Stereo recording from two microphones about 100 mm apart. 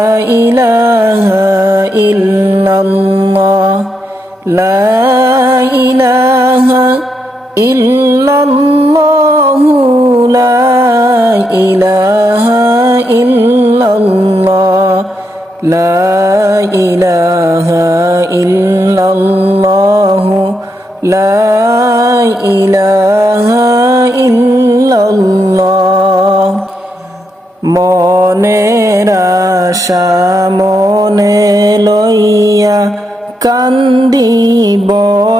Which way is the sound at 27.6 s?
35° right (ahead or behind).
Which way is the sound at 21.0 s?
30° right (ahead or behind).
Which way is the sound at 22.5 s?
25° right (ahead or behind).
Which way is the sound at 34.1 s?
40° right (ahead or behind).